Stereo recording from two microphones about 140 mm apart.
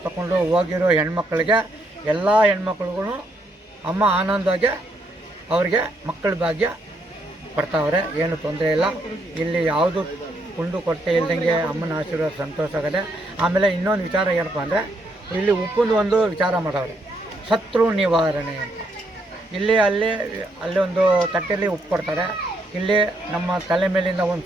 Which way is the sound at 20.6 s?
5° right (ahead or behind).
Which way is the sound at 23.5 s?
Centre (ahead or behind).